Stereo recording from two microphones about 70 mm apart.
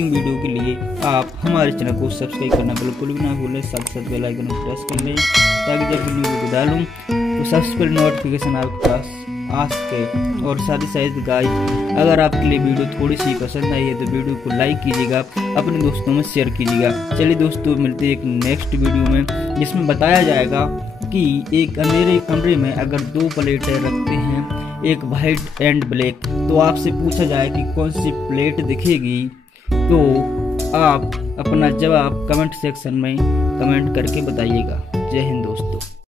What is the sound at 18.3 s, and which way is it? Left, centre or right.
Speech, centre.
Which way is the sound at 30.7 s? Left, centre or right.
Centre.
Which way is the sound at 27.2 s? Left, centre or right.
Right.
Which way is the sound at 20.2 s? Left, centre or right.
Right.